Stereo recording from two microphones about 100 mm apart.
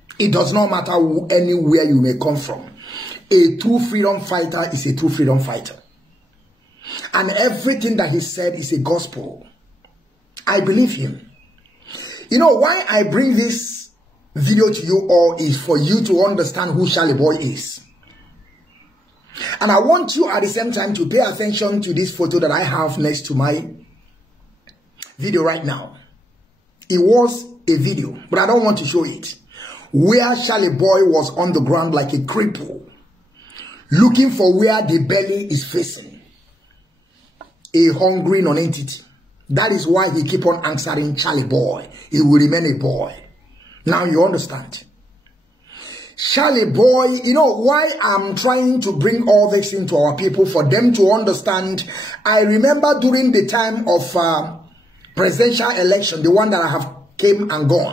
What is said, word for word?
It does not matter who, anywhere you may come from. A true freedom fighter is a true freedom fighter. And everything that he said is a gospel. I believe him. You know why I bring this video to you all is for you to understand who Charlie Boy is. And I want you at the same time to pay attention to this photo that I have next to my video right now. It was a video, but I don't want to show it, where Charlie Boy was on the ground like a cripple, looking for where the belly is facing. A hungry non-entity. That is why he keep on answering Charlie Boy. He will remain a boy. Now you understand. Charlie Boy, you know why I'm trying to bring all this into our people, for them to understand. I remember during the time of uh, presidential election, the one that I have came and gone.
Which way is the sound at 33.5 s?
40° left (ahead or behind).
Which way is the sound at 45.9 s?
40° left (ahead or behind).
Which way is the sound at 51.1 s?
40° left (ahead or behind).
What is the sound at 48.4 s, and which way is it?
Speech, 45° right (ahead or behind).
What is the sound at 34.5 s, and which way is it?
Speech, 45° left (ahead or behind).